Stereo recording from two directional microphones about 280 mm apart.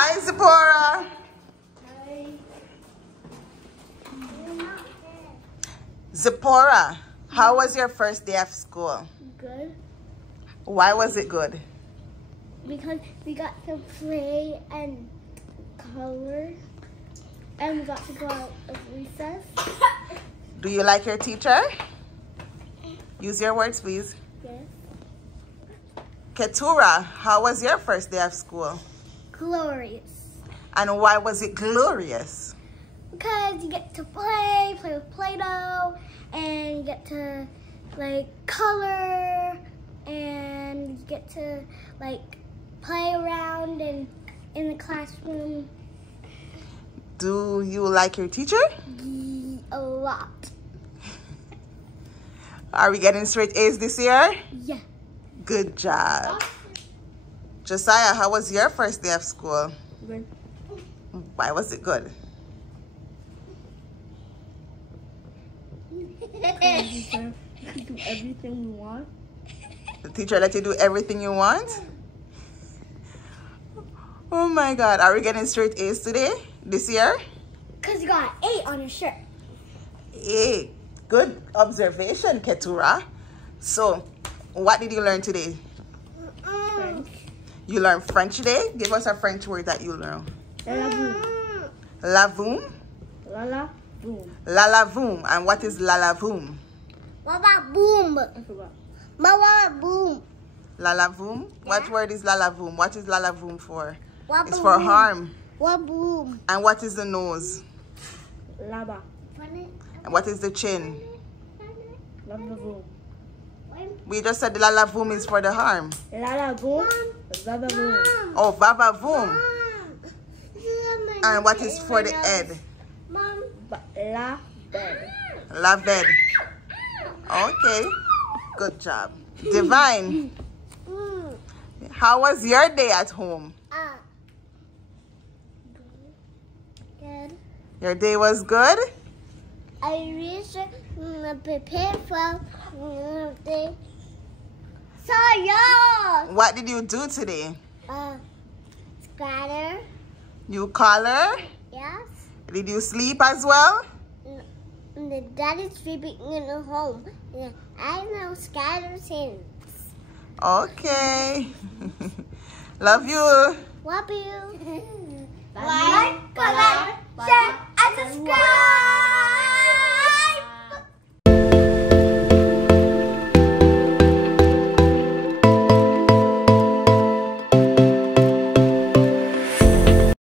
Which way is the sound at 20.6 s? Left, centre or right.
Centre.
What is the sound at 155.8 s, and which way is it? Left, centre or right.
Speech, centre.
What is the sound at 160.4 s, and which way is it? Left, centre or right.
A child's voice, centre.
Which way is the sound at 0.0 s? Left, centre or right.
Centre.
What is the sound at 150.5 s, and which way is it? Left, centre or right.
A woman's voice, centre.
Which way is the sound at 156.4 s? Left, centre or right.
Centre.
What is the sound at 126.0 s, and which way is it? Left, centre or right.
Screaming, right.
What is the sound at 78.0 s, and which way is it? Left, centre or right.
A child's voice, left.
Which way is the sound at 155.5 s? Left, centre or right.
Centre.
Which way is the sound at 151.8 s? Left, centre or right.
Centre.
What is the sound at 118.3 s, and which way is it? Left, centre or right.
A man's voice, centre.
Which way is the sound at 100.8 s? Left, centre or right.
Centre.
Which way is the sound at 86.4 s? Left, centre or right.
Right.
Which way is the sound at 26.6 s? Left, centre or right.
Centre.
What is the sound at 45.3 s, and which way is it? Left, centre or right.
A woman's voice, centre.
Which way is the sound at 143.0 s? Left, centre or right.
Centre.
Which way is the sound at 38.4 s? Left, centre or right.
Centre.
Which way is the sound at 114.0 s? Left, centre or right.
Centre.